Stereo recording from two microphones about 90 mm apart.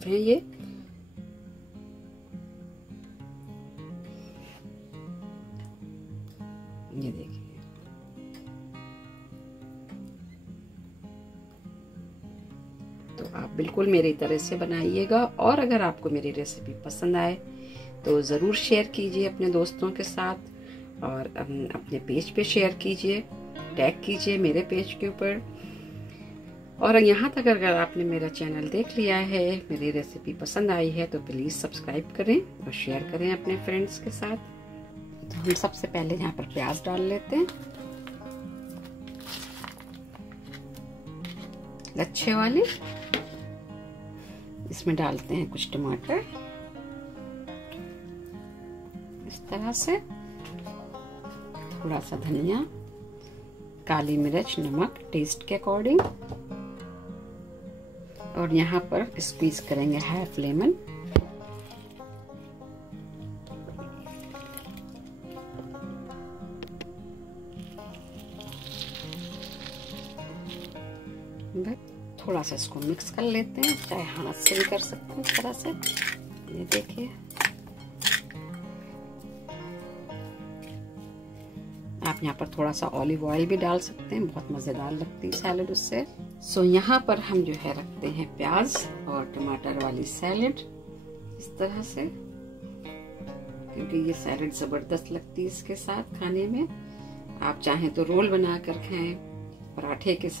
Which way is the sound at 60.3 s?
30° right (ahead or behind).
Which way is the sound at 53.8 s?
20° right (ahead or behind).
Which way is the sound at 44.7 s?
Centre (ahead or behind).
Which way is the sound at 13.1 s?
Centre (ahead or behind).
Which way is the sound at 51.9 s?
60° right (ahead or behind).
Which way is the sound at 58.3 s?
15° right (ahead or behind).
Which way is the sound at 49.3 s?
20° right (ahead or behind).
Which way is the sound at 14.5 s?
10° left (ahead or behind).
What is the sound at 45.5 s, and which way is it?
Speech, 20° right (ahead or behind).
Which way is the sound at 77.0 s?
20° right (ahead or behind).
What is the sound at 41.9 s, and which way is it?
Speech, 20° left (ahead or behind).